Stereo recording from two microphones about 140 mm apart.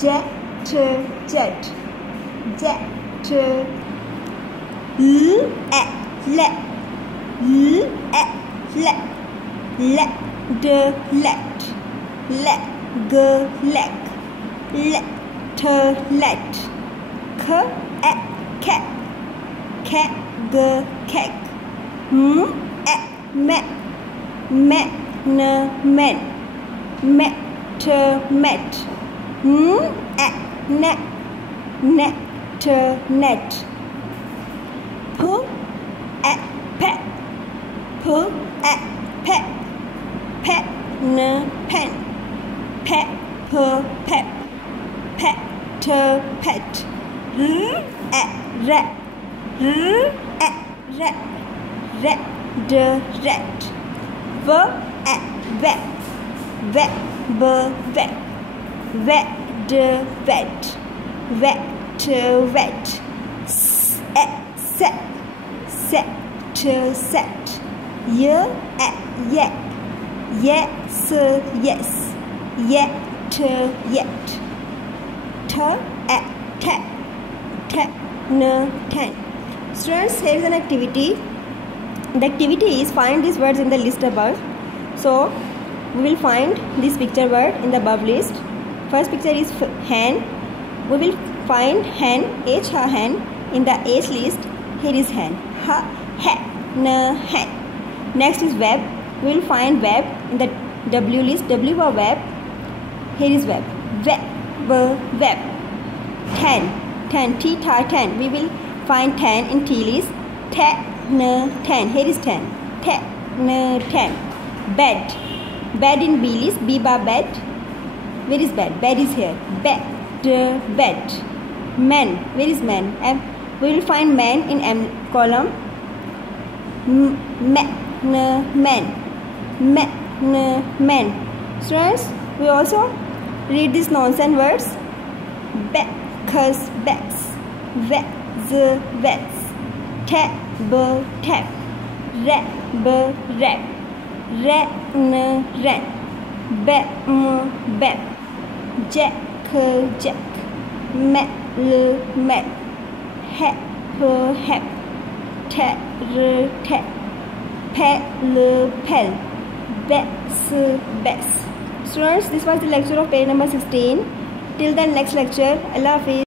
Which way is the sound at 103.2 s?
40° left (ahead or behind).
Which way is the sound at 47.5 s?
50° left (ahead or behind).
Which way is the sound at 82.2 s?
50° left (ahead or behind).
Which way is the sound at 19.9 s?
50° left (ahead or behind).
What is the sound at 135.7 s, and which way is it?
A woman's voice, 50° left (ahead or behind).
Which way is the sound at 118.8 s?
40° left (ahead or behind).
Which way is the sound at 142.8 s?
40° left (ahead or behind).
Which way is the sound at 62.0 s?
50° left (ahead or behind).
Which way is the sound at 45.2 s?
50° left (ahead or behind).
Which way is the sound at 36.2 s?
50° left (ahead or behind).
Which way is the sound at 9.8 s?
55° left (ahead or behind).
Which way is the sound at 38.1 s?
45° left (ahead or behind).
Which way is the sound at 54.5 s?
50° left (ahead or behind).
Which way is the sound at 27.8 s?
45° left (ahead or behind).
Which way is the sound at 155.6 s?
50° left (ahead or behind).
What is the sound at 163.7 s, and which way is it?
A woman's voice, 45° left (ahead or behind).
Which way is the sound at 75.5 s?
50° left (ahead or behind).